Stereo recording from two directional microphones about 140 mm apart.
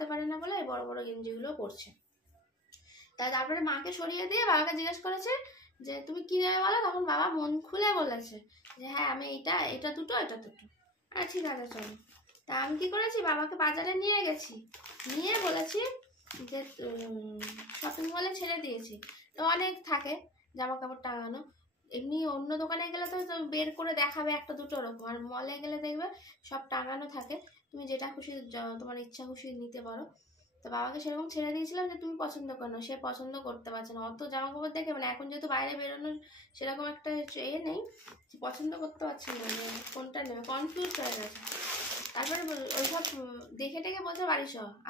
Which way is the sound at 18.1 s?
30° left (ahead or behind).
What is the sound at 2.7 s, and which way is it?
A woman's voice, 30° left (ahead or behind).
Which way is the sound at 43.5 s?
30° left (ahead or behind).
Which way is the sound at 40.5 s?
35° left (ahead or behind).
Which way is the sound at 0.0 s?
25° left (ahead or behind).